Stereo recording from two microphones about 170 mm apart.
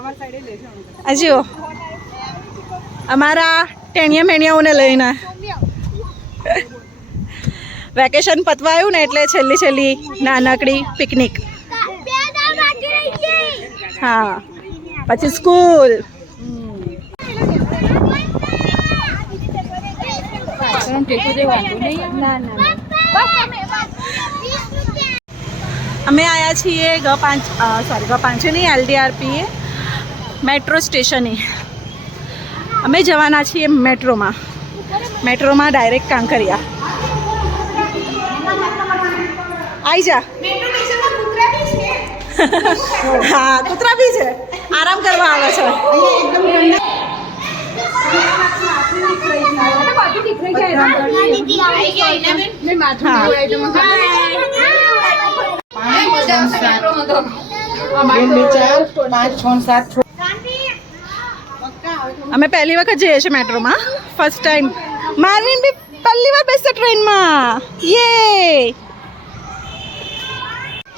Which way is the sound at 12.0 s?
Centre (ahead or behind).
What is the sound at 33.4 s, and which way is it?
Speech, 10° left (ahead or behind).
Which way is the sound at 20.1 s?
55° left (ahead or behind).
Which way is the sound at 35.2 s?
Centre (ahead or behind).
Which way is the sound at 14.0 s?
10° left (ahead or behind).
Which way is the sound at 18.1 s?
65° left (ahead or behind).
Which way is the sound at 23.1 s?
5° right (ahead or behind).